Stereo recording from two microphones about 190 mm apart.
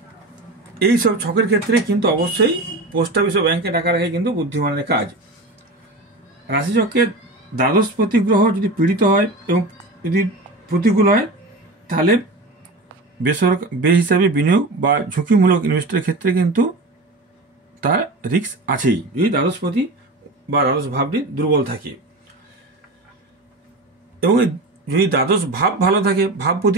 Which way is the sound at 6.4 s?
60° right (ahead or behind).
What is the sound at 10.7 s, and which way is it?
Speech, 55° right (ahead or behind).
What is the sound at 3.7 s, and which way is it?
Speech, 55° right (ahead or behind).